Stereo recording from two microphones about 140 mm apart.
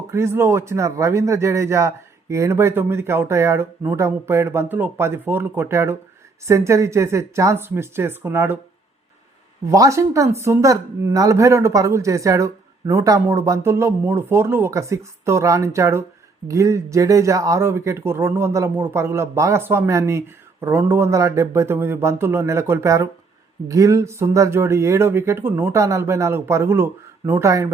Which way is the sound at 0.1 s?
20° right (ahead or behind).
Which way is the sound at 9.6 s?
20° right (ahead or behind).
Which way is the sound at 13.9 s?
15° right (ahead or behind).